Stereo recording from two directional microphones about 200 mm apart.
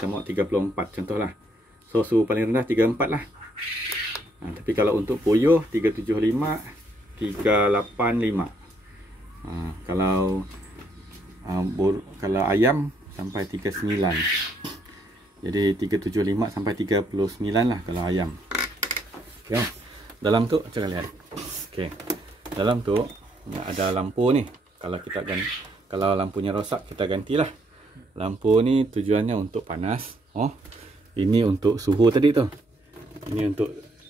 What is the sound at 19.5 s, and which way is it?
Speech, 15° right (ahead or behind).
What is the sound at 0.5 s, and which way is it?
Speech, 10° right (ahead or behind).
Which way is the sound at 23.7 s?
30° right (ahead or behind).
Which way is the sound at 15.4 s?
20° right (ahead or behind).